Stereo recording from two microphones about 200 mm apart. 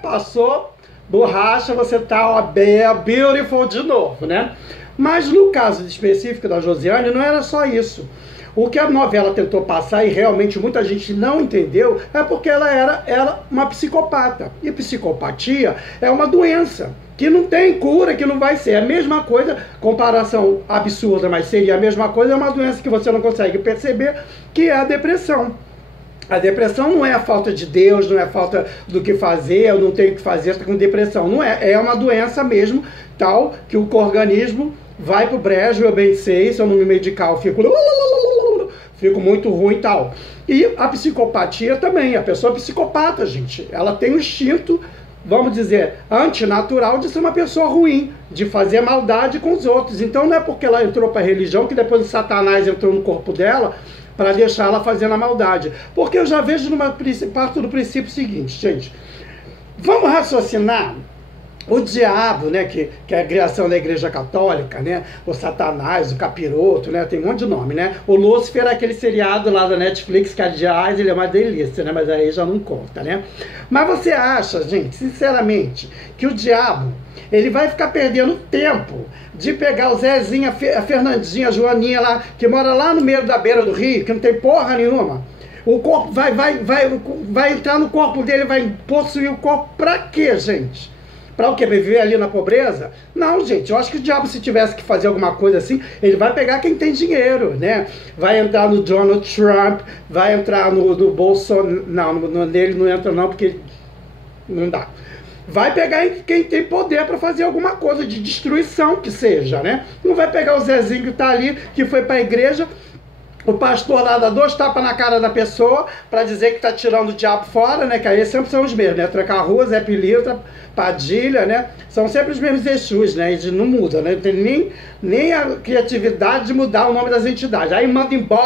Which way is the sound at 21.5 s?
Centre (ahead or behind).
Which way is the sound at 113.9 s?
Centre (ahead or behind).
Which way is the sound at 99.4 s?
Centre (ahead or behind).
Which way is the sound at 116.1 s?
Centre (ahead or behind).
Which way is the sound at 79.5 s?
Centre (ahead or behind).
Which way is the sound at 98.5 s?
50° right (ahead or behind).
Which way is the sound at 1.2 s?
Centre (ahead or behind).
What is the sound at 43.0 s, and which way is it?
Speech, centre (ahead or behind).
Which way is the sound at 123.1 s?
Centre (ahead or behind).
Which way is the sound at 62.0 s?
Centre (ahead or behind).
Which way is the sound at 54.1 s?
Centre (ahead or behind).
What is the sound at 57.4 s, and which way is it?
Speech, centre (ahead or behind).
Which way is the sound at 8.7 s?
5° right (ahead or behind).